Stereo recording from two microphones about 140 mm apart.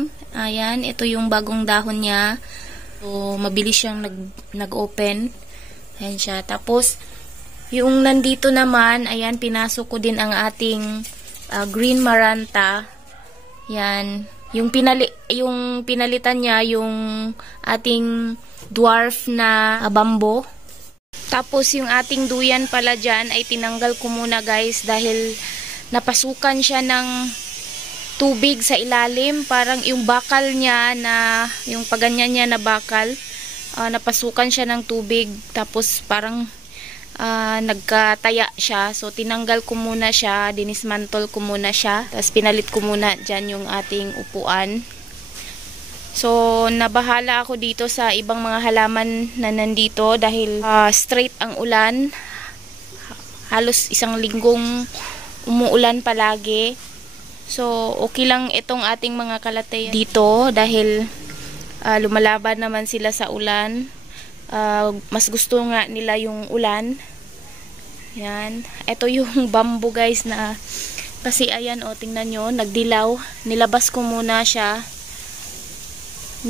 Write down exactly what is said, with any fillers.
Ayan, ito yung bagong dahon niya. So, mabilis siyang nag, nag-open. Ayan siya. Tapos, yung nandito naman, ayan, pinasok ko din ang ating uh, green maranta. Yan. Yung, pinali yung pinalitan niya, yung ating dwarf na uh, bambo. Tapos, yung ating duyan pala dyan ay tinanggal ko muna guys dahil napasukan siya ng tubig sa ilalim, parang yung bakal niya na, yung paganyan niya na bakal, uh, napasukan siya ng tubig, tapos parang uh, nagkataya siya. So tinanggal ko muna siya, dinismantle ko muna siya, tapos pinalit ko muna dyan yung ating upuan. So nabahala ako dito sa ibang mga halaman na nandito dahil uh, straight ang ulan, halos isang linggong umuulan palagi. So, okay lang itong ating mga kalatay dito dahil uh, lumalaban naman sila sa ulan. Uh, mas gusto nga nila yung ulan. Yan. Ito yung bamboo guys na kasi ayan o, tingnan nyo, nagdilaw. Nilabas ko muna siya.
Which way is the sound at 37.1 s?
Centre (ahead or behind).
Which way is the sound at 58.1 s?
Centre (ahead or behind).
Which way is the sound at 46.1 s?
5° left (ahead or behind).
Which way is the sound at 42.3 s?
20° left (ahead or behind).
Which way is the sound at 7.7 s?
Centre (ahead or behind).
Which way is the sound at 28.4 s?
10° left (ahead or behind).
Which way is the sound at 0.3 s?
Centre (ahead or behind).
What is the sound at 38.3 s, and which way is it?
Speech, 5° left (ahead or behind).